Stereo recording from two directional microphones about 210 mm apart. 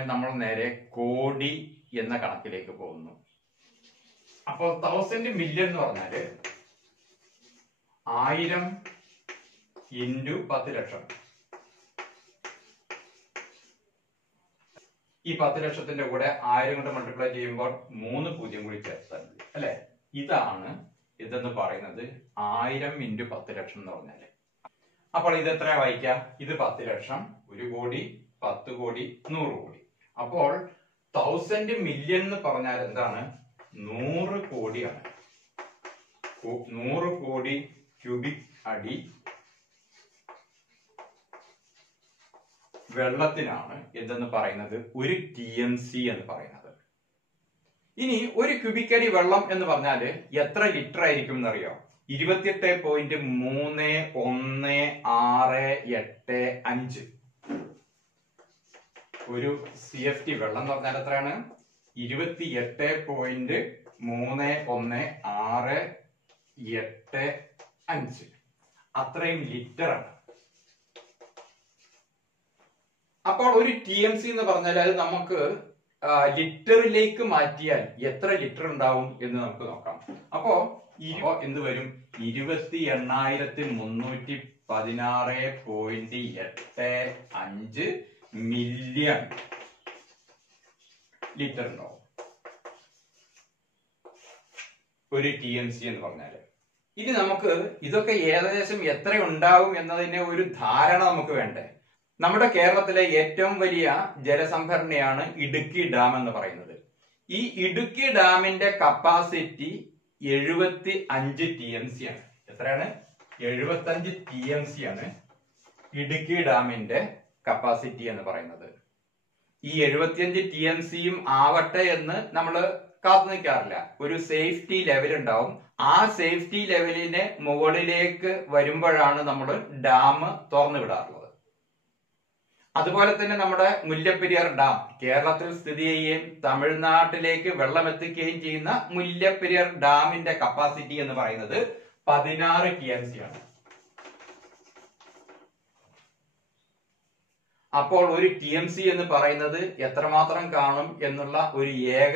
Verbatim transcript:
നമ്മൾ നേരെ കോടി എന്ന കണക്കിലേക്ക് പോകുന്നു. അപ്പോൾ തൗസൻഡ് മില്യൺ എന്ന് പറഞ്ഞാല് ആയിരം ഇൻറ്റു പത്ത് ലക്ഷം. ഈ പത്ത് ലക്ഷത്തിന്റെ കൂടെ ആയിരം കൊണ്ട് മൾട്ടിപ്ലൈ ചെയ്യുമ്പോൾ മൂന്ന് പൂജ്യം കൂടി ചേർത്താൽ അല്ലെ. ഇതാണ് ഇതെന്ന് പറയുന്നത് ആയിരം ഇൻറ്റു പത്ത് ലക്ഷം എന്ന് പറഞ്ഞാല്. അപ്പോൾ ഇത് എത്ര വായിക്കാം? ഇത് പത്ത് ലക്ഷം, ഒരു കോടി, പത്ത് കോടി, നൂറ് കോടി. അപ്പോൾ തൗസൻഡ് മില്യൺ എന്ന് പറഞ്ഞാൽ എന്താണ്? നൂറ് കോടിയാണ്. നൂറ് കോടി ക്യൂബിക് അടി വെള്ളത്തിനാണ് എന്തെന്ന് പറയുന്നത് ഒരു ടി എം സി എന്ന് പറയുന്നത്. ഇനി ഒരു ക്യൂബിക് അടി വെള്ളം എന്ന് പറഞ്ഞാല് എത്ര ലിറ്റർ ആയിരിക്കും എന്നറിയോ? ഇരുപത്തിയെട്ട് പോയിന്റ് മൂന്ന് ഒന്ന് ആറ് എട്ട് അഞ്ച്. ഒരു സി എഫ് ടി വെള്ളം എന്ന് പറഞ്ഞാൽ എത്രയാണ്? ഇരുപത്തിയെട്ട് പോയിന്റ് മൂന്ന് ഒന്ന് ആറ് എട്ട് അഞ്ച്. അത്രയും ലിറ്റർ ആണ്. അപ്പോൾ ഒരു ടി എം സി എന്ന് പറഞ്ഞാൽ അത് നമുക്ക് ലിറ്ററിലേക്ക് മാറ്റിയാൽ എത്ര ലിറ്റർ ഉണ്ടാവും എന്ന് നമുക്ക് നോക്കാം. അപ്പോ എന്ത് വരും? ഇരുപത്തി എണ്ണായിരത്തി മുന്നൂറ്റി പതിനാറ് പോയിന്റ് എട്ട് അഞ്ച് മില്യൺ ലിറ്റർ ഉണ്ടാവും ഒരു ടി എം സി എന്ന് പറഞ്ഞാല്. ഇനി നമുക്ക് ഇതൊക്കെ ഏകദേശം എത്ര ഉണ്ടാവും എന്നതിന്റെ ഒരു ധാരണ നമുക്ക് വേണ്ടേ? നമ്മുടെ കേരളത്തിലെ ഏറ്റവും വലിയ ജലസംഭരണിയാണ് ഇടുക്കി ഡാം എന്ന് പറയുന്നത്. ഈ ഇടുക്കി ഡാമിന്റെ കപ്പാസിറ്റി എഴുപത്തി അഞ്ച് ടി എം സി ആണ്. എത്രയാണ്? എഴുപത്തി അഞ്ച് ടി എം സി ആണ് ഇടുക്കി ഡാമിന്റെ കപ്പാസിറ്റി എന്ന് പറയുന്നത്. ഈ എഴുപത്തിയഞ്ച് ടി എം സിയും ആവട്ടെ എന്ന് നമ്മൾ കാത്തു നിൽക്കാറില്ല. ഒരു സേഫ്റ്റി ലെവൽ ഉണ്ടാവും. ആ സേഫ്റ്റി ലെവലിന് മുകളിലേക്ക് വരുമ്പോഴാണ് നമ്മൾ ഡാം തുറന്നു വിടാറുള്ളത്. അതുപോലെ തന്നെ നമ്മുടെ മുല്ലപ്പെരിയാർ ഡാം കേരളത്തിൽ സ്ഥിതി ചെയ്യുകയും തമിഴ്നാട്ടിലേക്ക് വെള്ളം എത്തിക്കുകയും ചെയ്യുന്ന മുല്ലപ്പെരിയാർ ഡാമിന്റെ കപ്പാസിറ്റി എന്ന് പറയുന്നത് പതിനാറ് ടി എം സി ആണ്. അപ്പോൾ ഒരു ടി എം സി എന്ന് പറയുന്നത് എത്രമാത്രം കാണും എന്നുള്ള ഒരു ഏക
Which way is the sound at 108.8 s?
10° right (ahead or behind).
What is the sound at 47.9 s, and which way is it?
Mantra, 10° right (ahead or behind).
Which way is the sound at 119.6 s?
10° right (ahead or behind).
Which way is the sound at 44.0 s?
10° right (ahead or behind).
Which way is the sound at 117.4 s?
10° right (ahead or behind).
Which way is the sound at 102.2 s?
10° right (ahead or behind).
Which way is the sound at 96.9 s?
20° right (ahead or behind).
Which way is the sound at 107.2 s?
10° right (ahead or behind).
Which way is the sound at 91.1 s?
10° right (ahead or behind).